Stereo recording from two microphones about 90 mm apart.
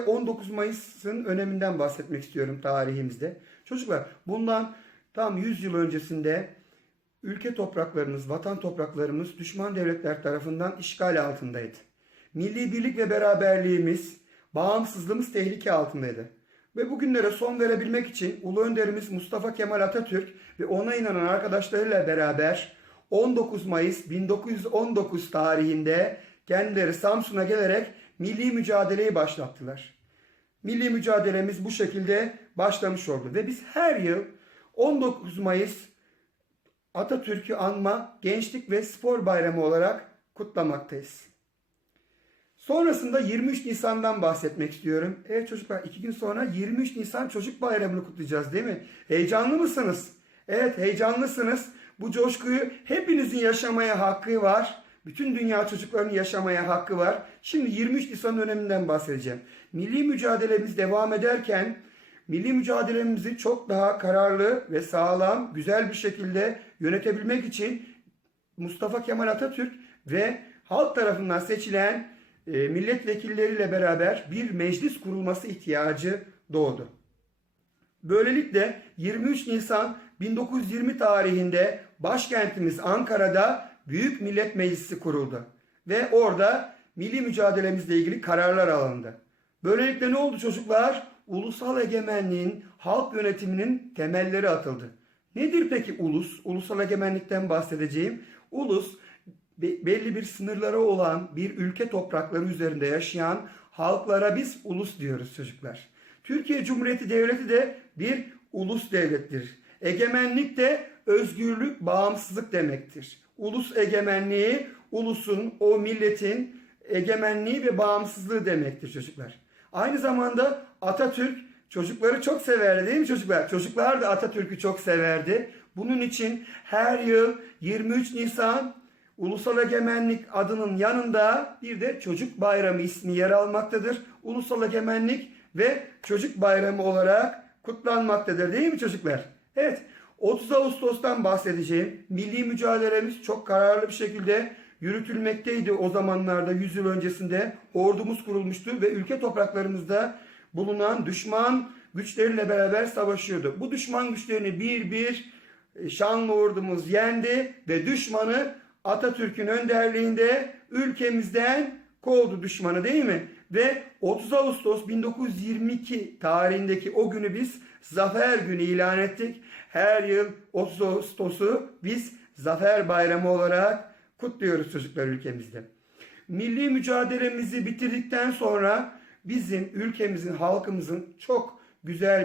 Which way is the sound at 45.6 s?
35° right (ahead or behind).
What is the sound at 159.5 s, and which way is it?
A man's voice, 25° right (ahead or behind).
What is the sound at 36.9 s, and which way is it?
Speech, 35° right (ahead or behind).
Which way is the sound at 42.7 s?
35° right (ahead or behind).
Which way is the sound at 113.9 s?
30° right (ahead or behind).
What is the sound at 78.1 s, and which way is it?
Speech, 30° right (ahead or behind).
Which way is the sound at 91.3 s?
30° right (ahead or behind).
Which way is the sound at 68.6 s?
30° right (ahead or behind).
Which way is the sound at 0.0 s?
35° right (ahead or behind).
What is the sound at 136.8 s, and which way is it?
A man's voice, 25° right (ahead or behind).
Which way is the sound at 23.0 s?
35° right (ahead or behind).